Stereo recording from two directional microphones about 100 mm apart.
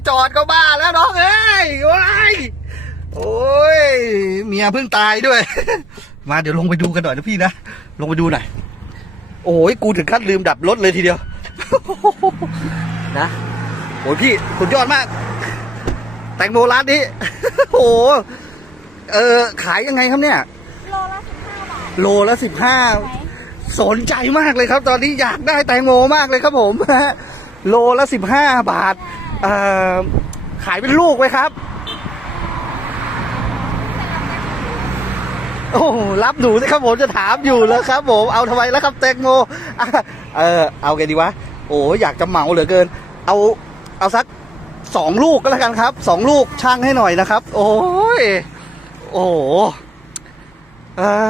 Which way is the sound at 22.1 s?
35° left (ahead or behind).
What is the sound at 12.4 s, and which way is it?
Vehicle, centre (ahead or behind).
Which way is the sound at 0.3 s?
10° left (ahead or behind).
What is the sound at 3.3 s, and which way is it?
Speech, 20° right (ahead or behind).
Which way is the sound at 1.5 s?
30° right (ahead or behind).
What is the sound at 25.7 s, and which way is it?
Speech, 35° left (ahead or behind).